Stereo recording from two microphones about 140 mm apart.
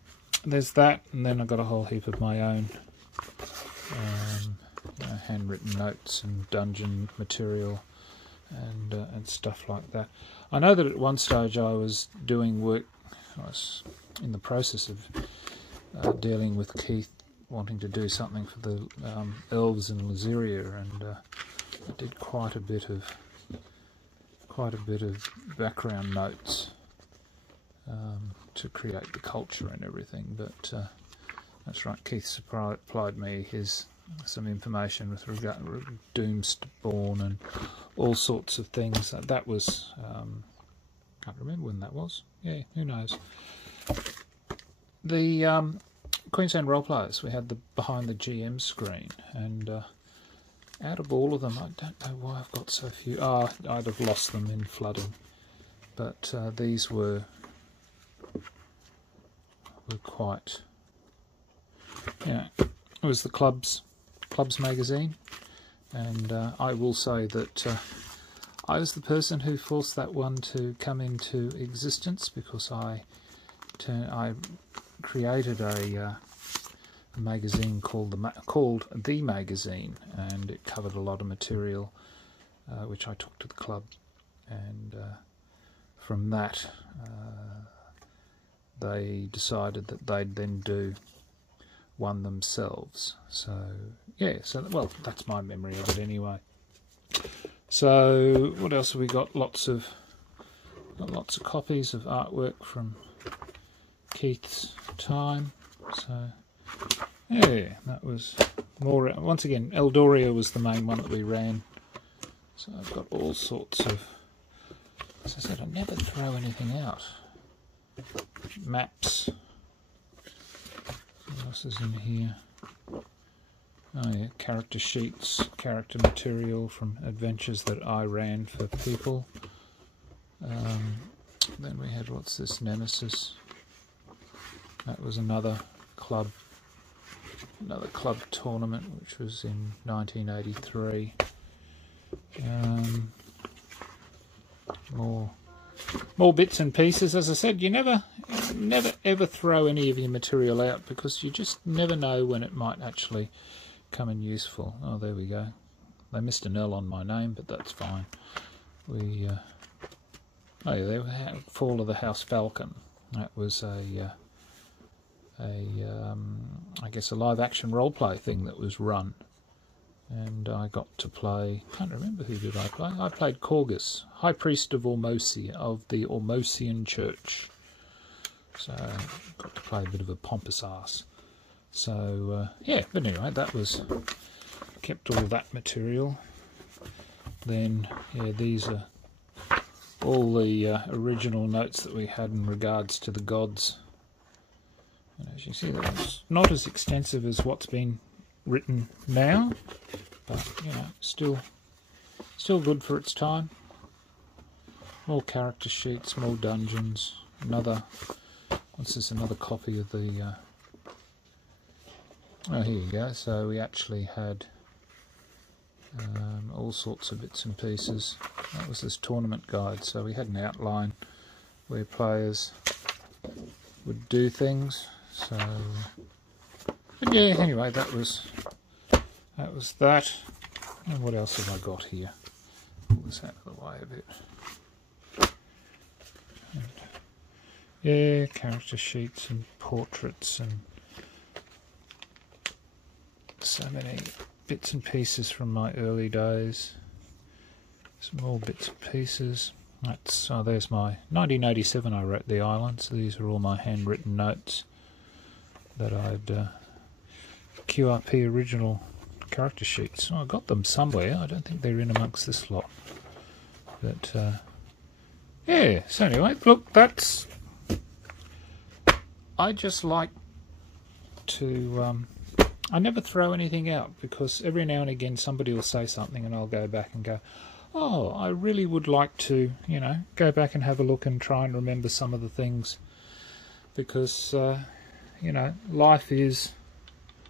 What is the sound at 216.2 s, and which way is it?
Speech, 30° left (ahead or behind).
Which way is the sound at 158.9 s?
45° left (ahead or behind).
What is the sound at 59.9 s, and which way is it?
Speech, 35° left (ahead or behind).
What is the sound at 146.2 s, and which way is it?
Speech, 55° left (ahead or behind).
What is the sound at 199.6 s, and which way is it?
Speech, 10° left (ahead or behind).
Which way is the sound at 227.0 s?
30° left (ahead or behind).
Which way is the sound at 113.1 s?
50° left (ahead or behind).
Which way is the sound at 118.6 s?
45° left (ahead or behind).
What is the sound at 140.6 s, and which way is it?
Speech, 40° left (ahead or behind).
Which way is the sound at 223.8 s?
30° left (ahead or behind).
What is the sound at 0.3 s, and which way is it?
Speech, 60° left (ahead or behind).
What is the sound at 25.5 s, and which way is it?
Speech, 35° left (ahead or behind).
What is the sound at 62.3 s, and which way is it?
Speech, 40° left (ahead or behind).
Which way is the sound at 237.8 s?
60° left (ahead or behind).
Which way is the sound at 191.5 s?
45° left (ahead or behind).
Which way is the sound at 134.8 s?
45° left (ahead or behind).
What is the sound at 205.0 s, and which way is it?
Speech, 45° left (ahead or behind).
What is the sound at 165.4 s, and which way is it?
Speech, 40° left (ahead or behind).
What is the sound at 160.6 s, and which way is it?
Speech, 40° left (ahead or behind).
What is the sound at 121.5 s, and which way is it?
Speech, 55° left (ahead or behind).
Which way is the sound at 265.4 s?
60° left (ahead or behind).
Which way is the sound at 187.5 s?
45° left (ahead or behind).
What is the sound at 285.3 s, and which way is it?
Speech, 90° left.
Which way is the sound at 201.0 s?
45° left (ahead or behind).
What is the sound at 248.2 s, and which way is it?
Speech, 70° left (ahead or behind).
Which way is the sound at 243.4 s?
65° left (ahead or behind).